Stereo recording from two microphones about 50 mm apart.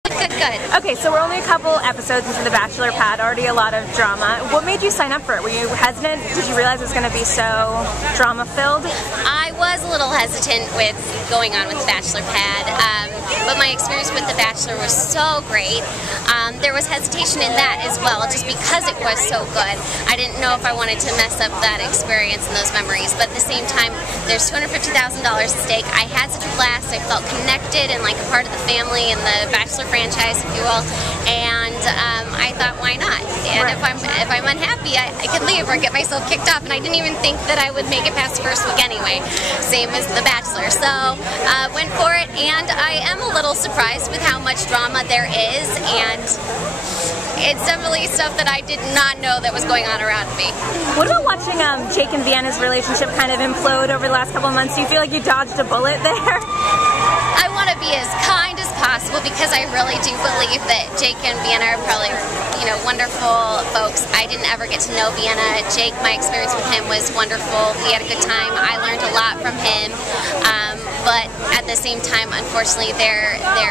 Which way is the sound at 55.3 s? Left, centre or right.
Left.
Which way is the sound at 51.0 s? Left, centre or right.
Left.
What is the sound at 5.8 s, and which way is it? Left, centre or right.
Speech, left.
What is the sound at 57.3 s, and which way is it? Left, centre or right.
A woman's voice, centre.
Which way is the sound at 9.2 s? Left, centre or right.
Centre.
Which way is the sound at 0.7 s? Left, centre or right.
Left.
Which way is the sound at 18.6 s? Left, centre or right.
Centre.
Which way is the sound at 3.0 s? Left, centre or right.
Left.